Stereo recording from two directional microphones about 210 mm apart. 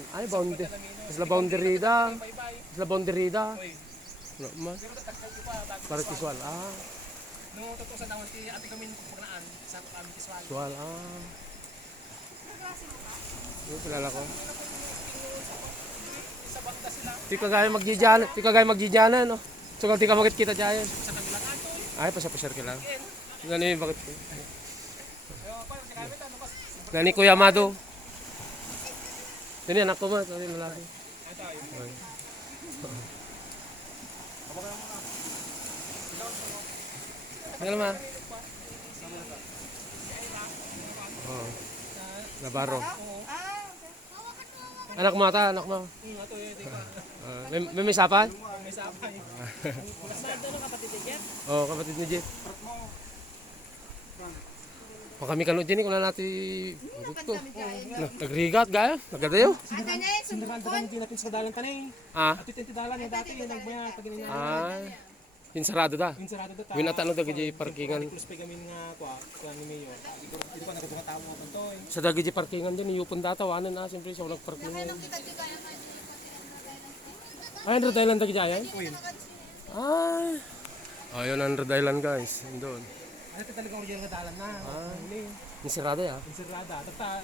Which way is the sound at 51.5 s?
15° right (ahead or behind).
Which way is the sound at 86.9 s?
25° left (ahead or behind).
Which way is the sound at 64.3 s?
5° right (ahead or behind).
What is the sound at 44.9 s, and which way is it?
Speech, 20° right (ahead or behind).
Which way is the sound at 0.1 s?
15° right (ahead or behind).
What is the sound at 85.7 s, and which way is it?
Speech, 20° right (ahead or behind).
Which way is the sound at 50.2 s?
35° left (ahead or behind).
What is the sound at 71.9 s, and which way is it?
Speech, 10° left (ahead or behind).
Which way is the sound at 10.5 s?
15° right (ahead or behind).